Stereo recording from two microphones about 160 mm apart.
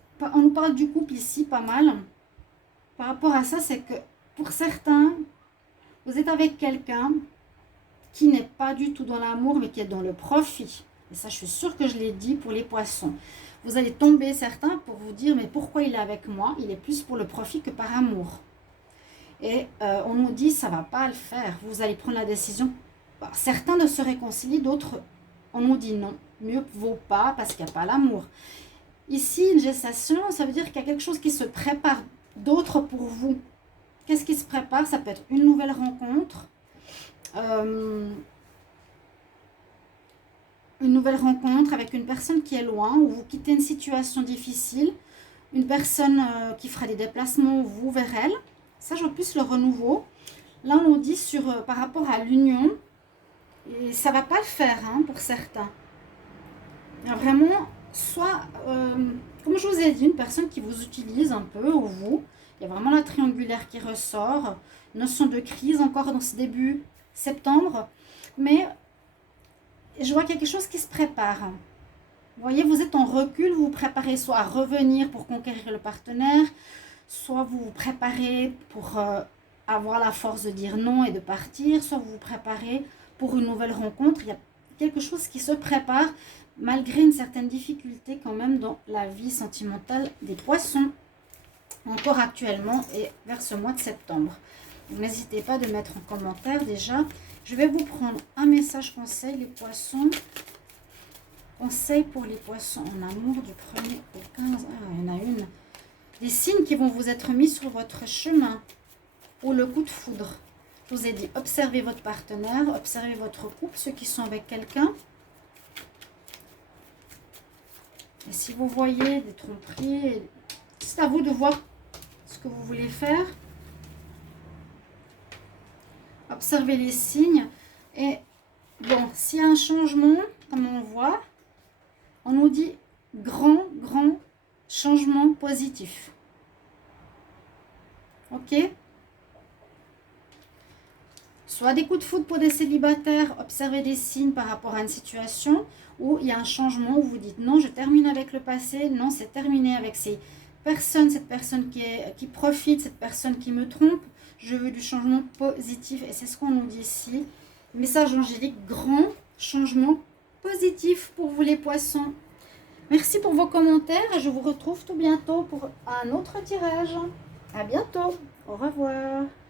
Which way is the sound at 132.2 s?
55° right (ahead or behind).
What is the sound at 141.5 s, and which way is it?
A woman's voice, 55° right (ahead or behind).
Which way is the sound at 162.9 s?
90° right.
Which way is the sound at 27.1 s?
45° right (ahead or behind).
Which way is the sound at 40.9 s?
45° right (ahead or behind).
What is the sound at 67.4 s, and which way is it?
A woman's voice, 50° right (ahead or behind).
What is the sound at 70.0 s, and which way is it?
A woman's voice, 50° right (ahead or behind).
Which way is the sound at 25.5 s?
45° right (ahead or behind).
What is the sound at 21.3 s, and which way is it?
A woman's voice, 50° right (ahead or behind).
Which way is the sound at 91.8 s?
60° right (ahead or behind).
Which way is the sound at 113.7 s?
55° right (ahead or behind).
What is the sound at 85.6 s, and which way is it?
A woman's voice, 55° right (ahead or behind).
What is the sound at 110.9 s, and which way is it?
A woman's voice, 55° right (ahead or behind).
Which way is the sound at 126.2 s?
65° right (ahead or behind).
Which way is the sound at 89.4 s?
55° right (ahead or behind).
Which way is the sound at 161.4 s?
60° right (ahead or behind).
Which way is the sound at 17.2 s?
50° right (ahead or behind).